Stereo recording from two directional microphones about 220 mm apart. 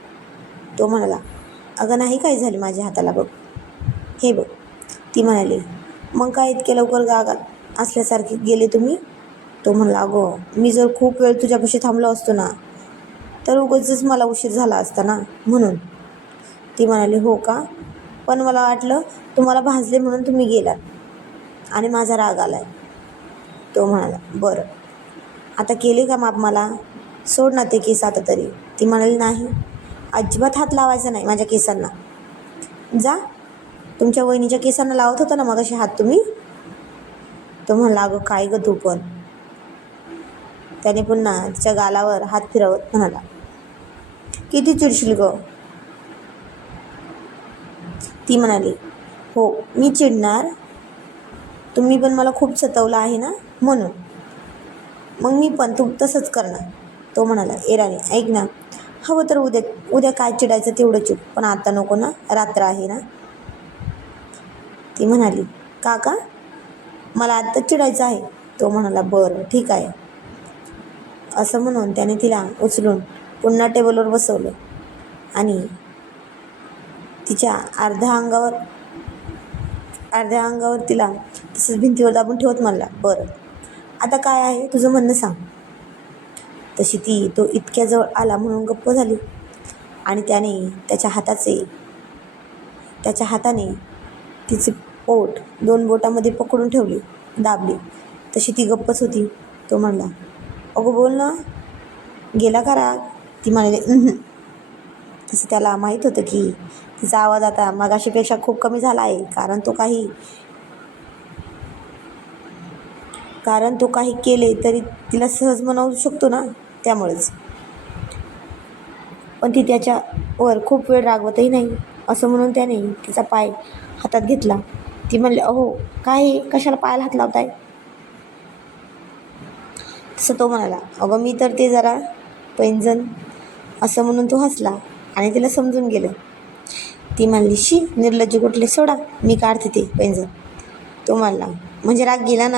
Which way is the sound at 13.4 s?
25° right (ahead or behind).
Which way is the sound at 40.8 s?
25° right (ahead or behind).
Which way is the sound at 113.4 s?
25° right (ahead or behind).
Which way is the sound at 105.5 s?
25° right (ahead or behind).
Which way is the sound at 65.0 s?
25° right (ahead or behind).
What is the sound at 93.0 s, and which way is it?
Speech, 25° right (ahead or behind).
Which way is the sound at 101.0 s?
25° right (ahead or behind).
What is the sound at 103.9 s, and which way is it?
A woman's voice, 15° right (ahead or behind).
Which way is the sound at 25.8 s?
25° right (ahead or behind).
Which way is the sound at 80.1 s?
25° right (ahead or behind).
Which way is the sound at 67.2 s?
25° right (ahead or behind).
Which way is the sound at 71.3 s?
25° right (ahead or behind).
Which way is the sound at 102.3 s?
25° right (ahead or behind).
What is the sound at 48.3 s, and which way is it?
A woman's voice, 25° right (ahead or behind).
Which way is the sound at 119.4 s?
20° right (ahead or behind).